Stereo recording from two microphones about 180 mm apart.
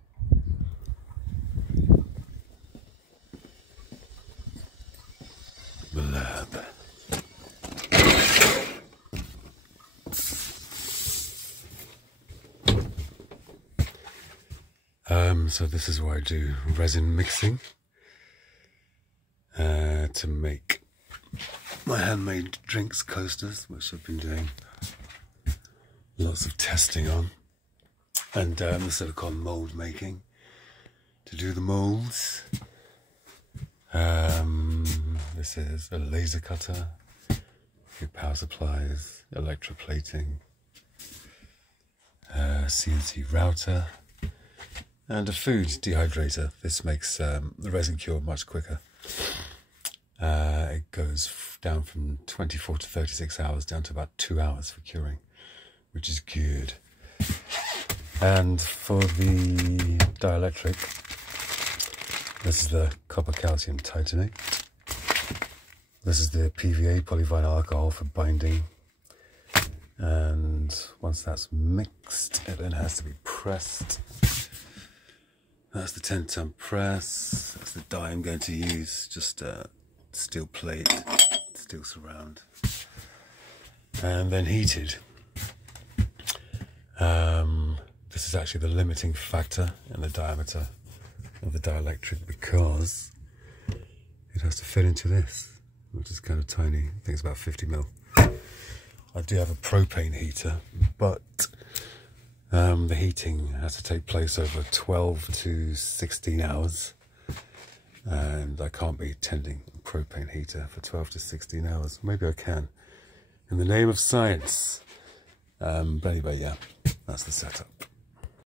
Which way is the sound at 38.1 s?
10° right (ahead or behind).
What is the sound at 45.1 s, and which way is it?
Speech, centre (ahead or behind).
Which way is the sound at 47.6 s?
Centre (ahead or behind).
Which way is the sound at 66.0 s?
5° right (ahead or behind).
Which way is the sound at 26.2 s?
15° left (ahead or behind).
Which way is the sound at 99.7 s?
5° right (ahead or behind).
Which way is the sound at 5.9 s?
5° right (ahead or behind).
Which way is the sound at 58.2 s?
10° right (ahead or behind).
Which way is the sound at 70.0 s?
5° right (ahead or behind).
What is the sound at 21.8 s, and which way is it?
Speech, 5° right (ahead or behind).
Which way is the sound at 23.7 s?
10° right (ahead or behind).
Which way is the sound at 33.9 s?
10° right (ahead or behind).